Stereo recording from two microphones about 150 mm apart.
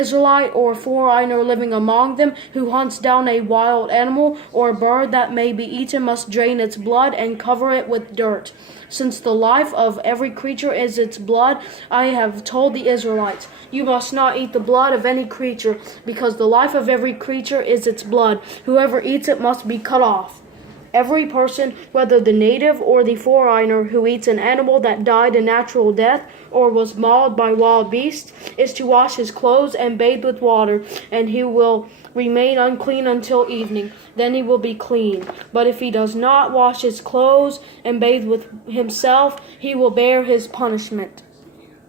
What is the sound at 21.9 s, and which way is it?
Speech, 60° right (ahead or behind).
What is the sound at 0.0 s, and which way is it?
Speech, 35° right (ahead or behind).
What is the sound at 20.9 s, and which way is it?
Speech, 30° right (ahead or behind).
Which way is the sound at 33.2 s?
40° right (ahead or behind).